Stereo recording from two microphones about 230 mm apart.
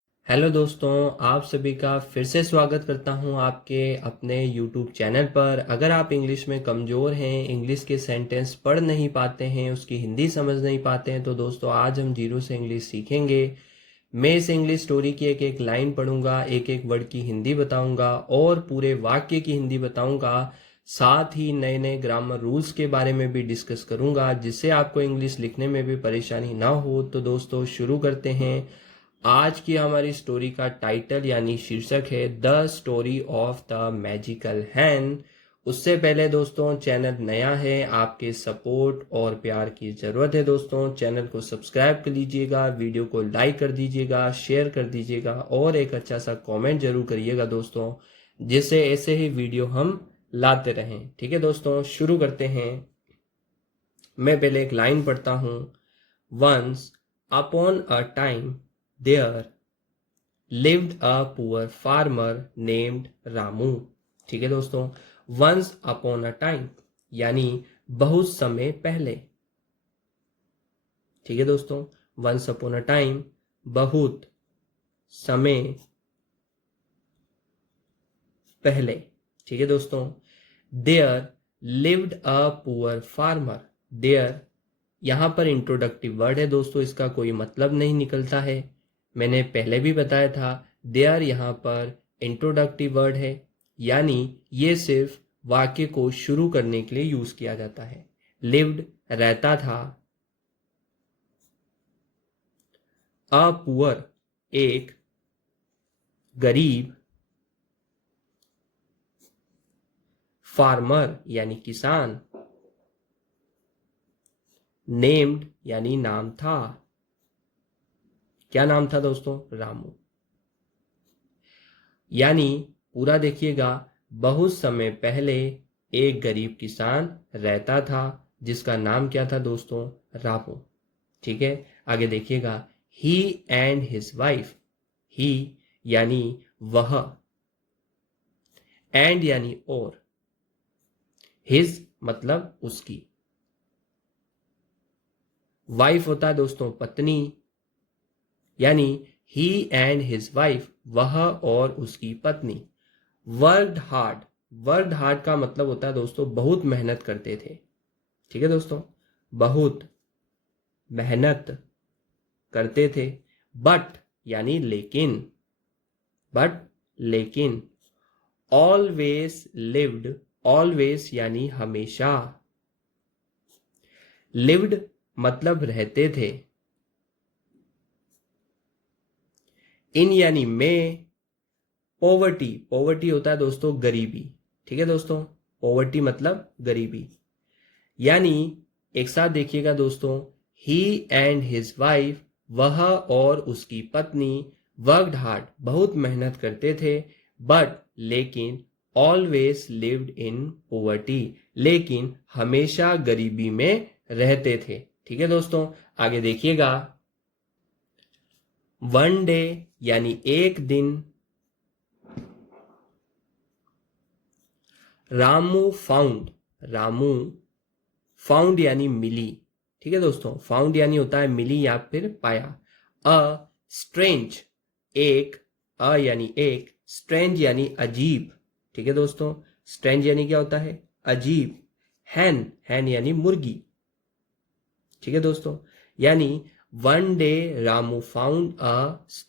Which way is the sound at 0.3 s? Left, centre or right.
Left.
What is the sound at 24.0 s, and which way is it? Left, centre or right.
Speech, left.